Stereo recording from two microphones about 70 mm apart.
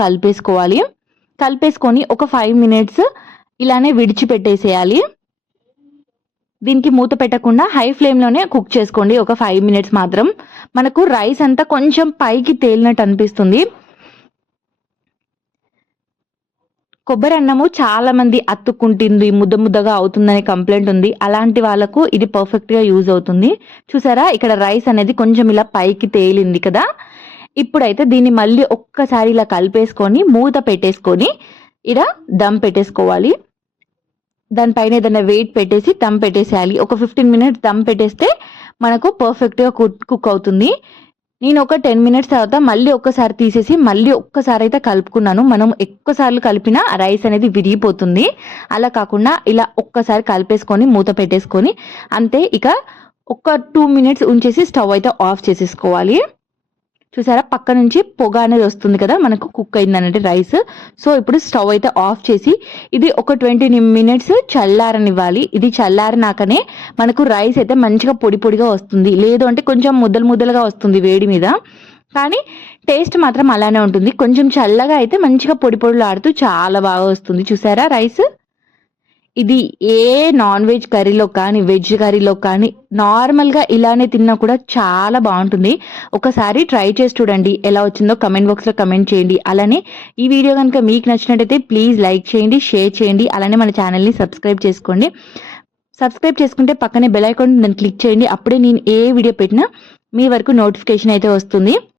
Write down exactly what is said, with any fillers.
కలిపేసుకోవాలి. కలిపేసుకొని ఒక ఫైవ్ మినిట్స్ ఇలానే విడిచిపెట్టేసేయాలి. దీనికి మూత పెట్టకుండా హై ఫ్లేమ్లోనే కుక్ చేసుకోండి ఒక ఫైవ్ మినిట్స్ మాత్రం. మనకు రైస్ అంతా కొంచెం పైకి తేలినట్టు అనిపిస్తుంది. కొబ్బరి అన్నము చాలా మంది అతుక్కుంటుంది, ముద్ద ముద్దగా అవుతుందనే కంప్లైంట్ ఉంది. అలాంటి వాళ్ళకు ఇది పర్ఫెక్ట్గా యూజ్ అవుతుంది. చూసారా ఇక్కడ రైస్ అనేది కొంచెం ఇలా పైకి తేలింది కదా. ఇప్పుడైతే దీన్ని మళ్ళీ ఒక్కసారి ఇలా కలిపేసుకొని మూత పెట్టేసుకొని ఇలా దమ్ పెట్టేసుకోవాలి. దానిపైన ఏదైనా వెయిట్ పెట్టేసి దమ్ పెట్టేసేయాలి. ఒక ఫిఫ్టీన్ మినిట్స్ దమ్ పెట్టేస్తే మనకు పర్ఫెక్ట్గా కుక్ కుక్ అవుతుంది. నేను ఒక టెన్ మినిట్స్ తర్వాత మళ్ళీ ఒక్కసారి తీసేసి మళ్ళీ ఒక్కసారి అయితే కలుపుకున్నాను. మనం ఎక్కువసార్లు కలిపినా రైస్ అనేది విరిగిపోతుంది. అలా కాకుండా ఇలా ఒక్కసారి కలిపేసుకొని మూత పెట్టేసుకొని అంతే. ఇక ఒక టూ మినిట్స్ ఉంచేసి స్టవ్ అయితే ఆఫ్ చేసేసుకోవాలి. చూసారా పక్క నుంచి పొగ అనేది వస్తుంది కదా, మనకు కుక్ అయింది అన్నట్టు రైస్. సో ఇప్పుడు స్టవ్ అయితే ఆఫ్ చేసి ఇది ఒక ట్వంటీ మినిట్స్ చల్లారనివ్వాలి. ఇది చల్లారినాకనే మనకు రైస్ అయితే మంచిగా పొడి పొడిగా వస్తుంది. లేదు అంటే కొంచెం ముద్దలు ముద్దలుగా వస్తుంది వేడి మీద, కానీ టేస్ట్ మాత్రం అలానే ఉంటుంది. కొంచెం చల్లగా అయితే మంచిగా పొడి పొడిలు ఆడుతూ చాలా బాగా వస్తుంది. చూసారా రైస్. ఇది ఏ నాన్ వెజ్ కర్రీలో కానీ వెజ్ కర్రీలో కానీ నార్మల్గా ఇలానే తిన్నా కూడా చాలా బాగుంటుంది. ఒకసారి ట్రై చేసి చూడండి, ఎలా వచ్చిందో కమెంట్ బాక్స్లో కమెంట్ చేయండి. అలానే ఈ వీడియో కనుక మీకు నచ్చినట్టయితే ప్లీజ్ లైక్ చేయండి, షేర్ చేయండి. అలానే మన ఛానల్ని సబ్స్క్రైబ్ చేసుకోండి. సబ్స్క్రైబ్ చేసుకుంటే పక్కనే బెల్ ఐకాన్ దాన్ని క్లిక్ చేయండి. అప్పుడే నేను ఏ వీడియో పెట్టినా మీ వరకు నోటిఫికేషన్ అయితే వస్తుంది.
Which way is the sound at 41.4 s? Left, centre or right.
Left.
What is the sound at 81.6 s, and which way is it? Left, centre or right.
Speech, left.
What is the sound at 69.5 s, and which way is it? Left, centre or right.
A woman's voice, left.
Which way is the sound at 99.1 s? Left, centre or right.
Left.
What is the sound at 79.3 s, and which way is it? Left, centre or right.
A woman's voice, left.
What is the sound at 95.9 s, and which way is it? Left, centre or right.
A woman's voice, left.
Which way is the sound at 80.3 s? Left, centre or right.
Left.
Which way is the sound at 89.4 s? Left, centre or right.
Left.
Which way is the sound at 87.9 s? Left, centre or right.
Left.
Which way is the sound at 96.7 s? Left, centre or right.
Left.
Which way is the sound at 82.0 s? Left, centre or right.
Left.